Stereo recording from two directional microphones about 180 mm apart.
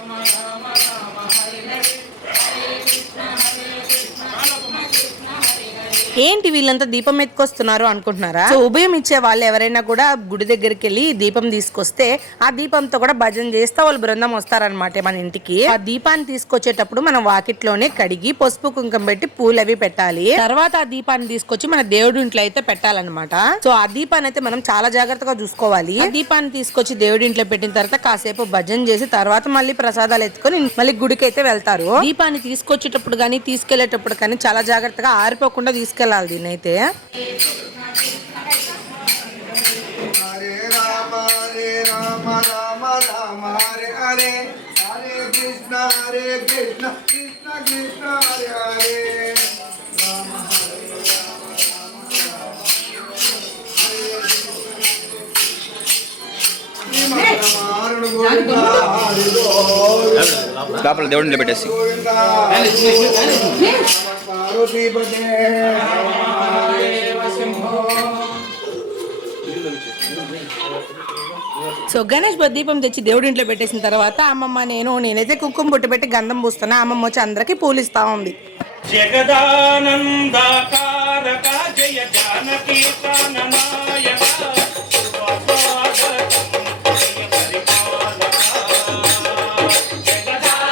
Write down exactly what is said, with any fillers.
ఏంటి వీళ్ళంతా దీపం ఎత్తుకొస్తున్నారు అనుకుంటున్నారా? సో ఉభయం ఇచ్చే వాళ్ళు ఎవరైనా కూడా గుడి దగ్గరికి వెళ్ళి దీపం తీసుకొస్తే ఆ దీపంతో కూడా భజన చేస్తే వాళ్ళు బృందం వస్తారనమాట మన ఇంటికి. ఆ దీపాన్ని తీసుకొచ్చేటప్పుడు మనం వాకిట్లోనే కడిగి పసుపు కుంకుమ పెట్టి పూలు అవి పెట్టాలి. తర్వాత ఆ దీపాన్ని తీసుకొచ్చి మన దేవుడి ఇంట్లో అయితే పెట్టాలన్నమాట. సో ఆ దీపాన్ని అయితే మనం చాలా జాగ్రత్తగా చూసుకోవాలి. ఆ దీపాన్ని తీసుకొచ్చి దేవుడి ఇంట్లో పెట్టిన తర్వాత కాసేపు భజన చేసి తర్వాత మళ్ళీ ప్రసాదాలు ఎత్తుకొని మళ్ళీ గుడికి అయితే వెళ్తారు. దీపాన్ని తీసుకొచ్చేటప్పుడు కానీ తీసుకెళ్లేటప్పుడు కానీ చాలా జాగ్రత్తగా ఆరిపోకుండా తీసుకెళ్ళాలి దీనైతే. హరే రామ హరే రామ రామ రామ హరే హరే హరే కృష్ణ హరే కృష్ణ కృష్ణ కృష్ణ హరే హరే రామ హరే రామ రామ దేవుడిని పెట్టేసి పార్వతీ పదే సో గణేష్ దీపం తెచ్చి దేవుడి ఇంట్లో పెట్టేసిన తర్వాత అమ్మమ్మ నేను నేనైతే కుంకుమ బొట్టు పెట్టి గంధం పూస్తున్నా. అమ్మమ్మ వచ్చి అందరికి పూలు ఇస్తా ఉంది. జగదానందకారక జయ జానకి ప్రాణనాయక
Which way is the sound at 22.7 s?
25° right (ahead or behind).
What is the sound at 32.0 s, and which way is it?
A woman's voice, 25° right (ahead or behind).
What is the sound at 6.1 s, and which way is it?
A woman's voice, 30° right (ahead or behind).